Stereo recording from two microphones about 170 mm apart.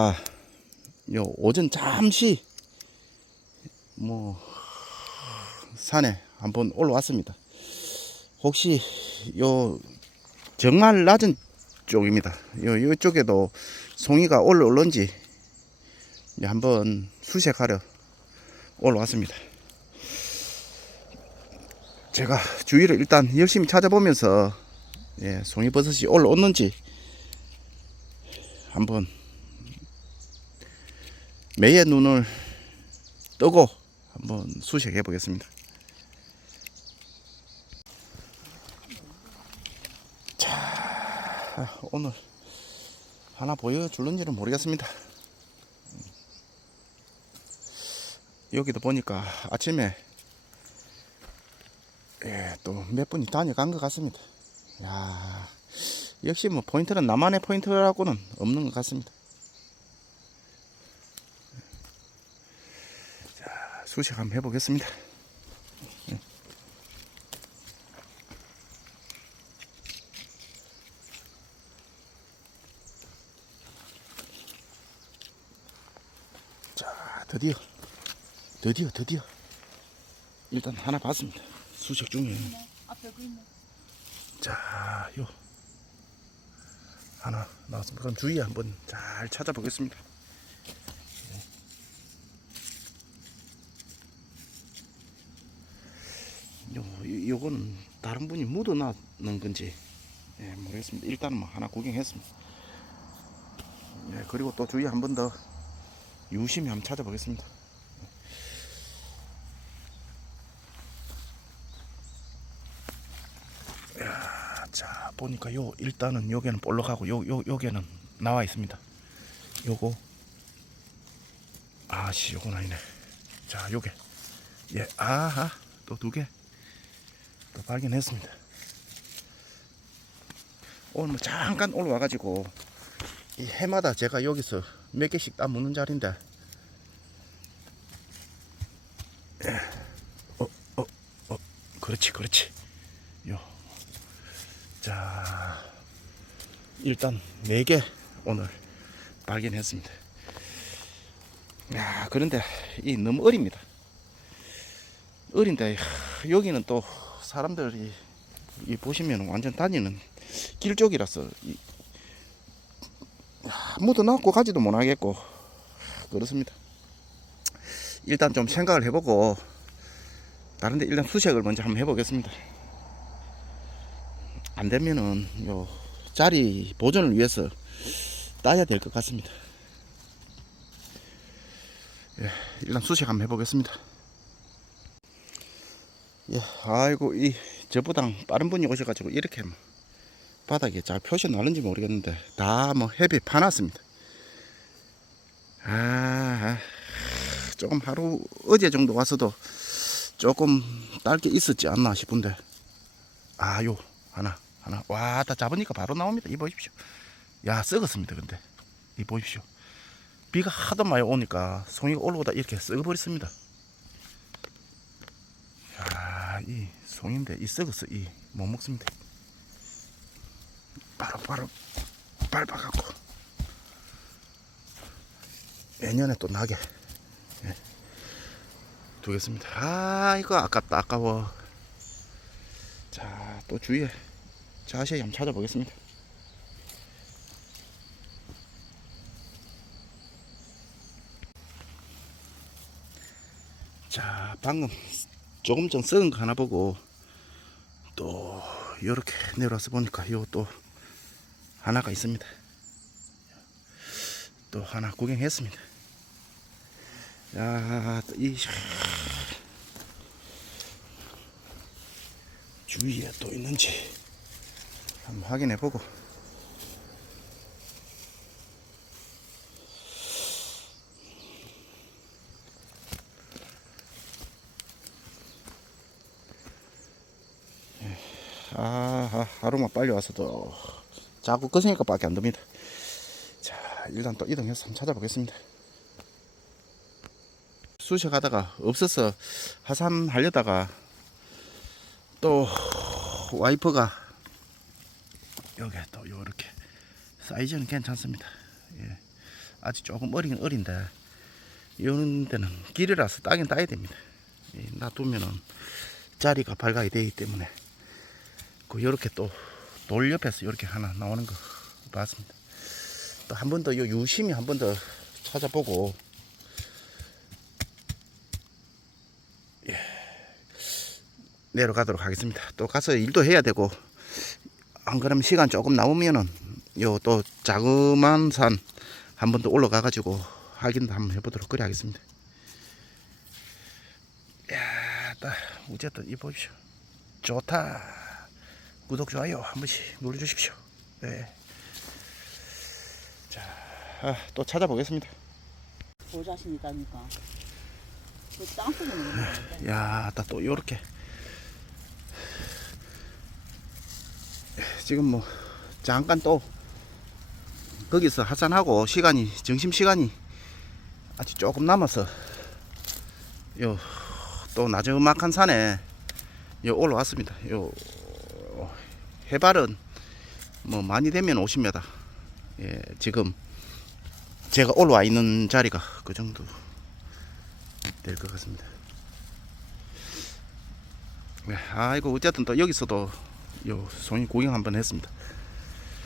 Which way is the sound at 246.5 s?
40° left (ahead or behind).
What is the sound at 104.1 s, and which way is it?
Speech, 10° right (ahead or behind).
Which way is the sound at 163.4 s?
25° right (ahead or behind).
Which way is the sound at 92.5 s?
85° right.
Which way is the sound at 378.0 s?
20° right (ahead or behind).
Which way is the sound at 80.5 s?
30° right (ahead or behind).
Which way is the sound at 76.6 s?
20° right (ahead or behind).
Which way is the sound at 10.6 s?
10° right (ahead or behind).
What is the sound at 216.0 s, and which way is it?
Speech, 5° right (ahead or behind).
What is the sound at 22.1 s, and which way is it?
Speech, 15° right (ahead or behind).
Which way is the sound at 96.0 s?
15° right (ahead or behind).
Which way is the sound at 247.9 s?
35° left (ahead or behind).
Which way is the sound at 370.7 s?
Centre (ahead or behind).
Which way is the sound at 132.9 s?
Centre (ahead or behind).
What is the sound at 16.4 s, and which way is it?
Speech, 25° right (ahead or behind).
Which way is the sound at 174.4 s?
5° right (ahead or behind).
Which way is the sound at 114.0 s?
15° right (ahead or behind).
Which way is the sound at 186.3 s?
25° right (ahead or behind).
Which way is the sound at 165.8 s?
20° right (ahead or behind).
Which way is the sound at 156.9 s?
25° right (ahead or behind).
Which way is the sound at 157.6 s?
25° right (ahead or behind).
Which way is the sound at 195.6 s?
10° right (ahead or behind).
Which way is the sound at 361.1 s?
15° left (ahead or behind).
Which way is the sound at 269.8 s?
40° left (ahead or behind).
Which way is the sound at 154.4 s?
15° right (ahead or behind).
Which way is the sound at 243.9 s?
30° left (ahead or behind).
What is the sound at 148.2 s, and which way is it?
Speech, 15° right (ahead or behind).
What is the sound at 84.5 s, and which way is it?
Speech, 10° right (ahead or behind).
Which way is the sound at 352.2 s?
5° right (ahead or behind).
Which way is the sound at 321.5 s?
20° right (ahead or behind).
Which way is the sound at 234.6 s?
Centre (ahead or behind).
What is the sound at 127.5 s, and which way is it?
Speech, 20° right (ahead or behind).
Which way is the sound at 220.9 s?
20° right (ahead or behind).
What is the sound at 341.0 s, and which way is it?
Speech, 15° right (ahead or behind).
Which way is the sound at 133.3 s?
20° right (ahead or behind).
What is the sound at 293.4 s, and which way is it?
Speech, 35° right (ahead or behind).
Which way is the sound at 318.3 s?
90° right.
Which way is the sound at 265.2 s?
20° left (ahead or behind).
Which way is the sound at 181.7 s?
25° right (ahead or behind).